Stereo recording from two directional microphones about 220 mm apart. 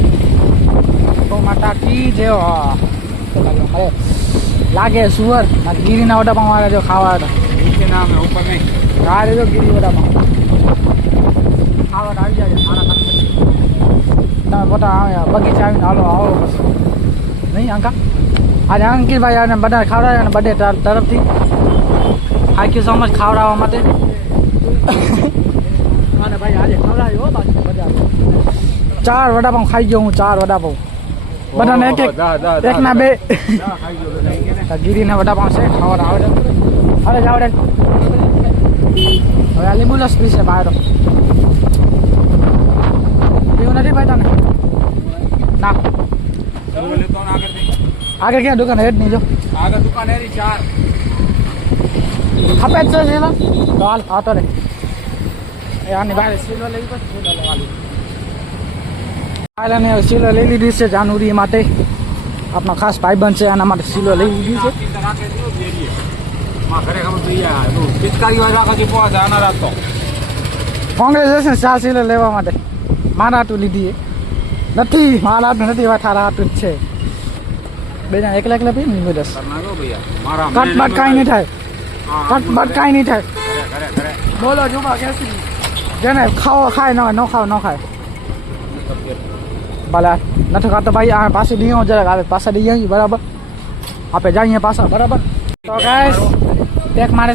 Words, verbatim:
તો માતા કી જેવો મારે લાગે સુવર ગીરીના વડાપાવ મારે જો ખાવા હતા નીચે ના અમે ઉપર નહીં ગાડી જો ગીરી વડાપાવ ખાવા આવી જાય મારા તમે પોતા બગીચા આવીને હાલો આવો બસ નહીં અંકા આજે અંકિતભાઈ અને બધા ખાવડાવે અને બધે તરફથી થેન્ક યુ સો મચ ખાવડાવવા માટે અને ભાઈ આજે ખવડાવ્યો બાકી બધા ચાર વડાપાવ ખાઈ ગયો હું ચાર વડાપાવ બધાને એક એક એક ના બે ગીરીના વડાપાવ છે ખાવા આવડે અરે આવડે હવે આ લીંબુ રસ પીશે બહાર પીવું નથી ભાઈ તને ના આગળ ક્યાં દુકાન હેડ નહીં જો આગળ દુકાન હેરી ચાર ખપે જ છે તો હાલ આવતો રે એ આની બહાર સિલો લેવી પડે સિલો લેવાની હાલ અને સિલો લઈ લીધી છે જાનુરી માટે આપણો ખાસ ભાઈબંધ છે આના માટે સિલો લઈ લીધી છે કોંગ્રેચ્યુલેશન ચાર સિલો લેવા માટે મારા હાટું લીધી નથી મારા હાટું નથી તારા હાટું જ છે બે જણા એકલા એકલા પી ને દસ કટબટ કાંઈ નહીં થાય કટબટ કાંઈ નહીં થાય બોલો જુમા કેસી જેને ખાવો ખાય ન ન ખાવ ન ખાય ભલે નથી ખાતો ભાઈ આ પાસે ડીઓ જરાક આવે પાસે ડી બરાબર આપણે જઈએ પાછા બરાબર તો ગાઈસ એક મારે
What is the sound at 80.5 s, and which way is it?
Speech, 5° right (ahead or behind).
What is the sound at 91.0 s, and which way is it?
Speech, centre (ahead or behind).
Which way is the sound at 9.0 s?
Centre (ahead or behind).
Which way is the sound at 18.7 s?
10° right (ahead or behind).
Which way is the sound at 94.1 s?
5° right (ahead or behind).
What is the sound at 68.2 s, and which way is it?
Speech, 15° left (ahead or behind).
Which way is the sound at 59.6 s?
20° right (ahead or behind).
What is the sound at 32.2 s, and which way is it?
Speech, 15° left (ahead or behind).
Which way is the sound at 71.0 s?
10° right (ahead or behind).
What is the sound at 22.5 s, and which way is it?
Speech, centre (ahead or behind).